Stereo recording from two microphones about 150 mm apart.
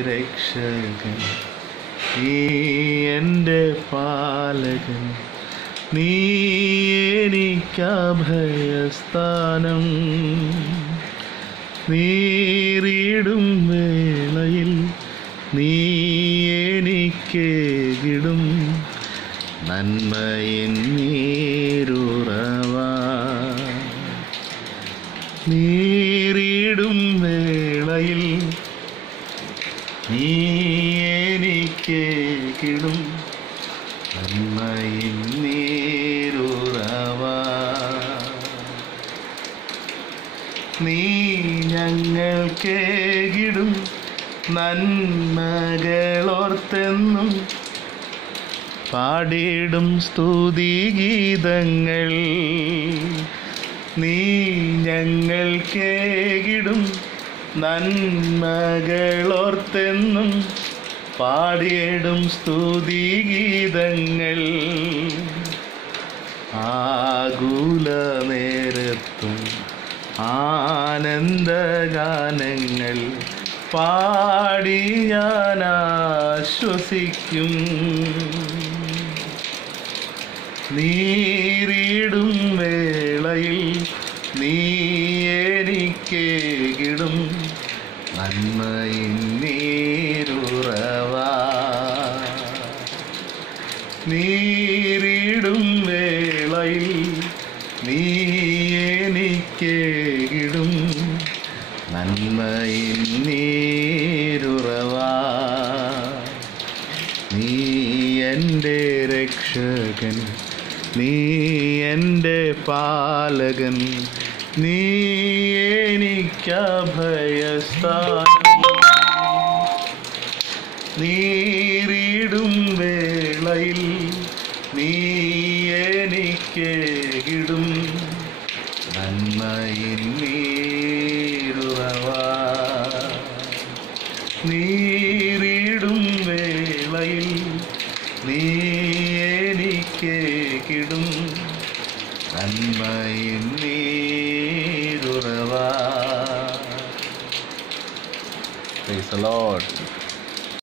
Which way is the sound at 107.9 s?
5° left (ahead or behind).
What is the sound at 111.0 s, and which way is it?
Music, 5° left (ahead or behind).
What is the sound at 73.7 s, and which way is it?
Music, 5° left (ahead or behind).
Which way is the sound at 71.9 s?
Centre (ahead or behind).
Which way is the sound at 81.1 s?
5° left (ahead or behind).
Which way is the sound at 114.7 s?
10° left (ahead or behind).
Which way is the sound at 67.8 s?
10° left (ahead or behind).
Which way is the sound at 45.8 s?
10° right (ahead or behind).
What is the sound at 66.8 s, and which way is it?
Mantra, 5° left (ahead or behind).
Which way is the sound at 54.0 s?
5° left (ahead or behind).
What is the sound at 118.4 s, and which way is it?
Music, 60° right (ahead or behind).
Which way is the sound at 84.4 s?
5° left (ahead or behind).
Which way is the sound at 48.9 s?
Centre (ahead or behind).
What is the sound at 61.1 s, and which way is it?
Mantra, centre (ahead or behind).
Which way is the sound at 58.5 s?
Centre (ahead or behind).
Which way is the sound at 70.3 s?
10° left (ahead or behind).